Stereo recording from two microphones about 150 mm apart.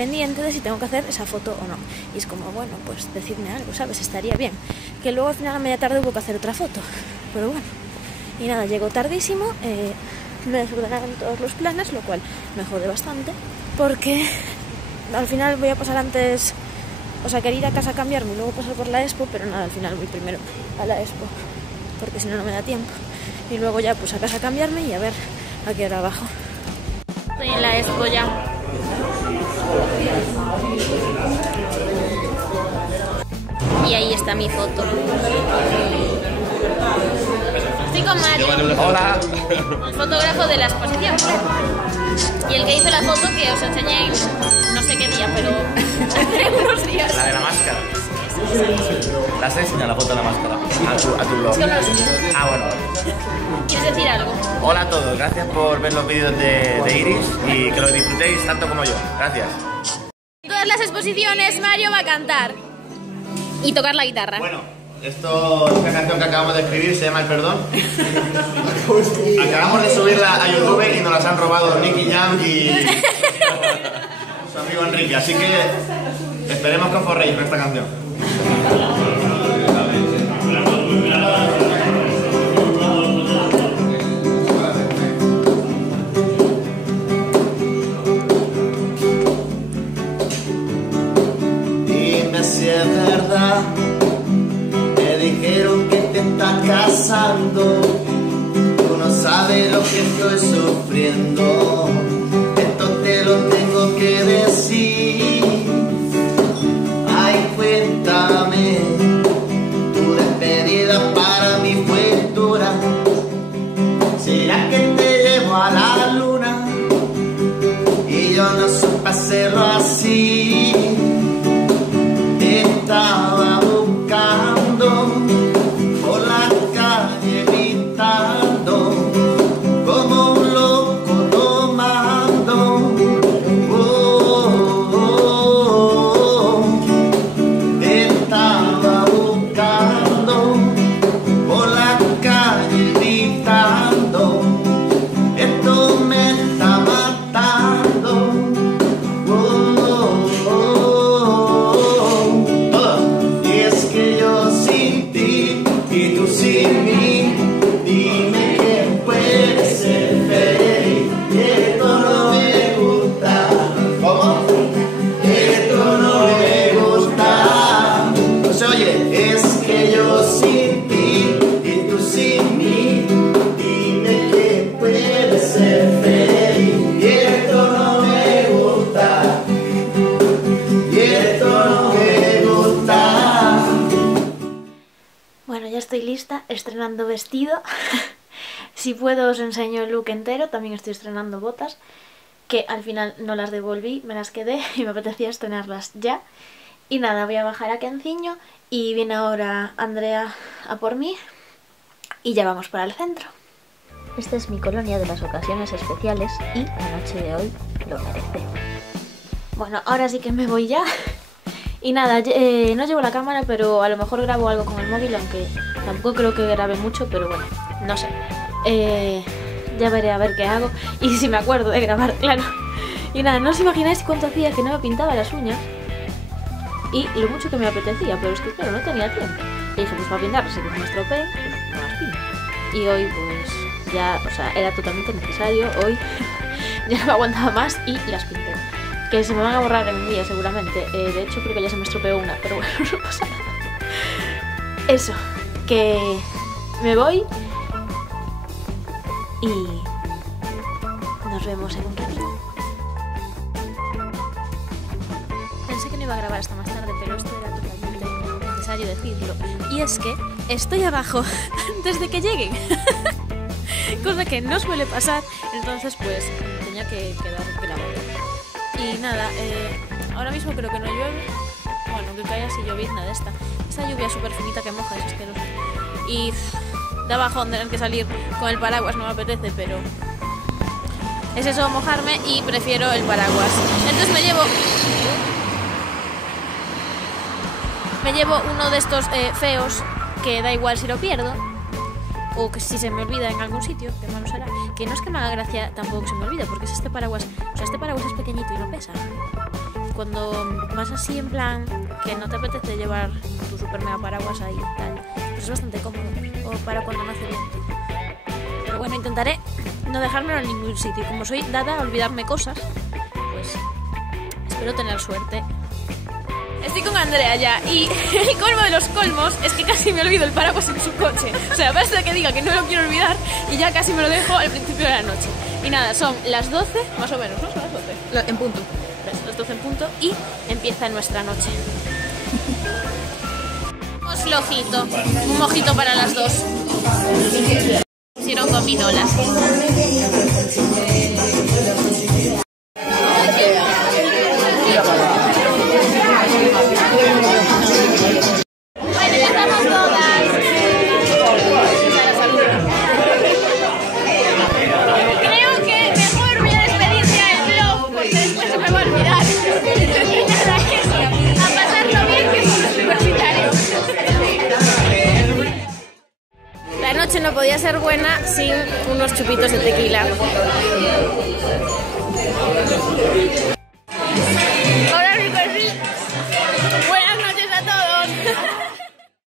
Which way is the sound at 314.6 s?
Centre (ahead or behind).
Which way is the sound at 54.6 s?
15° left (ahead or behind).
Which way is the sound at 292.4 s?
5° left (ahead or behind).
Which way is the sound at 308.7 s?
Centre (ahead or behind).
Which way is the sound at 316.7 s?
10° right (ahead or behind).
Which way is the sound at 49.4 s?
10° left (ahead or behind).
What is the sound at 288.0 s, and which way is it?
Speech, centre (ahead or behind).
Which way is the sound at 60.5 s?
5° right (ahead or behind).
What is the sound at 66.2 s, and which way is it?
A man's voice, 10° left (ahead or behind).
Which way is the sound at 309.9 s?
Centre (ahead or behind).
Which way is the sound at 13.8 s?
15° right (ahead or behind).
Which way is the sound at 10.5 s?
5° right (ahead or behind).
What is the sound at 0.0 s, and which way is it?
Speech, 5° right (ahead or behind).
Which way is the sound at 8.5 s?
5° right (ahead or behind).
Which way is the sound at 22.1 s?
10° right (ahead or behind).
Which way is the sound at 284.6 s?
75° left (ahead or behind).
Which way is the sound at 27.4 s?
15° left (ahead or behind).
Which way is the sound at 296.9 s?
5° left (ahead or behind).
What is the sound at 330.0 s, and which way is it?
A woman's voice, 5° right (ahead or behind).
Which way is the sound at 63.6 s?
Centre (ahead or behind).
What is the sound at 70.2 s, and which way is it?
A man's voice, 15° left (ahead or behind).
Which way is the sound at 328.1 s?
25° left (ahead or behind).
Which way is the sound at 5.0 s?
5° right (ahead or behind).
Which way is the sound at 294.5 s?
5° left (ahead or behind).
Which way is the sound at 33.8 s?
Centre (ahead or behind).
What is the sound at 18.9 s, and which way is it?
Speech, centre (ahead or behind).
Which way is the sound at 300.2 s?
5° left (ahead or behind).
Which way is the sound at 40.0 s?
5° right (ahead or behind).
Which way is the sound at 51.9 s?
10° right (ahead or behind).